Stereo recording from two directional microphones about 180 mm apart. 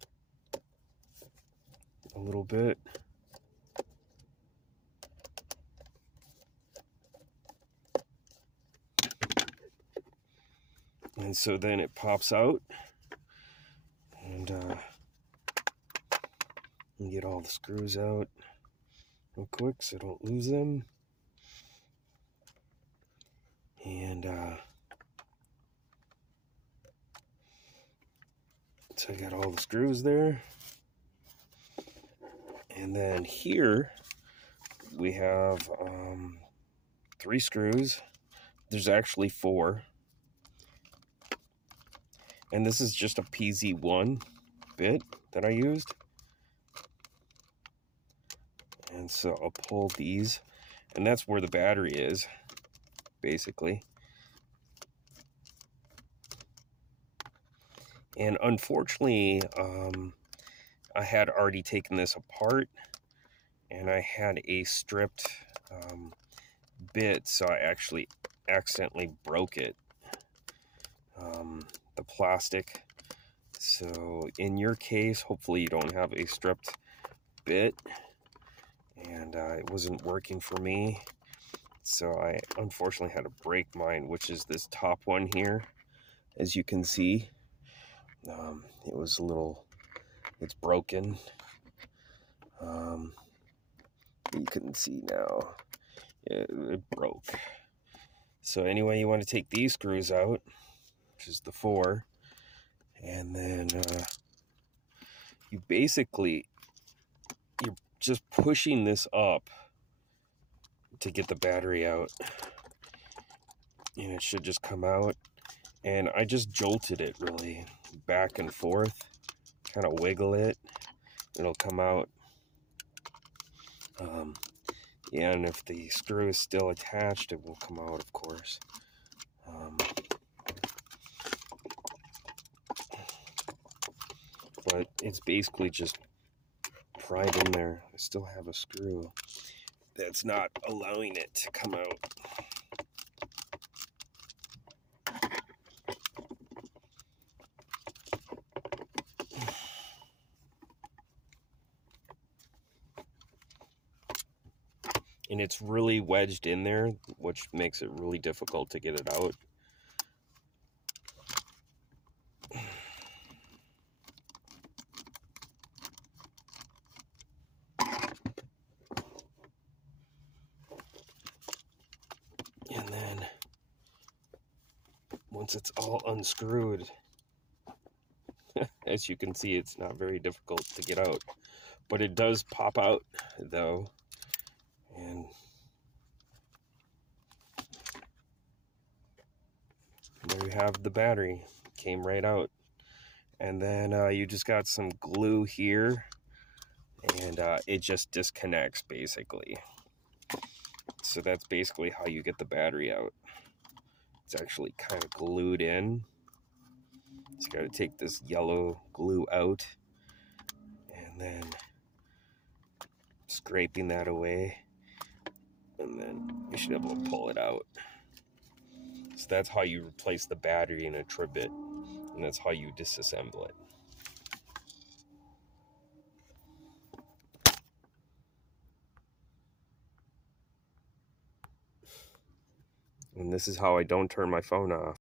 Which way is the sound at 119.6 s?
40° right (ahead or behind).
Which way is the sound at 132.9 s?
40° right (ahead or behind).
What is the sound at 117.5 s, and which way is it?
Speech, 45° right (ahead or behind).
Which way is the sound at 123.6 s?
40° right (ahead or behind).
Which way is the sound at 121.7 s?
35° right (ahead or behind).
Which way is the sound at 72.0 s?
45° right (ahead or behind).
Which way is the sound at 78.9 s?
50° right (ahead or behind).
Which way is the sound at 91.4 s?
25° right (ahead or behind).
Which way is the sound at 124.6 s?
35° right (ahead or behind).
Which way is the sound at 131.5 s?
Centre (ahead or behind).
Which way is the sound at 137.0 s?
40° right (ahead or behind).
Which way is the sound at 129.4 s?
35° right (ahead or behind).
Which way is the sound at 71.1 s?
50° right (ahead or behind).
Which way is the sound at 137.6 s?
35° right (ahead or behind).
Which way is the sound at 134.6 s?
40° right (ahead or behind).